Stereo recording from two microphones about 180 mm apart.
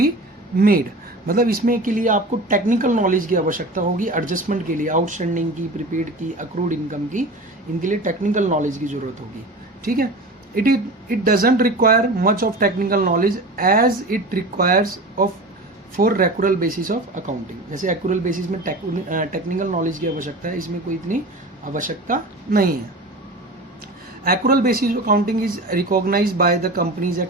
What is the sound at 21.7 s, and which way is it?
Speech, 50° right (ahead or behind).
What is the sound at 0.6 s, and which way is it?
Speech, 55° right (ahead or behind).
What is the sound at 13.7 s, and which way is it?
Speech, 55° right (ahead or behind).